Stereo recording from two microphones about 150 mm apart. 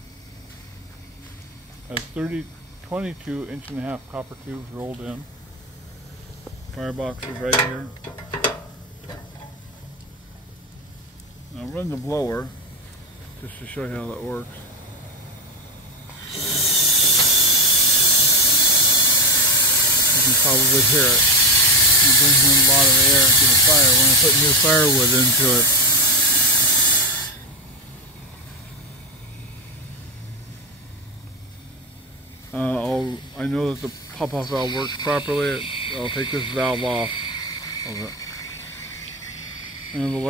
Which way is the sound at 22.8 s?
Centre (ahead or behind).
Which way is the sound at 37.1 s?
30° left (ahead or behind).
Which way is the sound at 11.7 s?
15° left (ahead or behind).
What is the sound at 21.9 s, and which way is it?
Speech, 20° left (ahead or behind).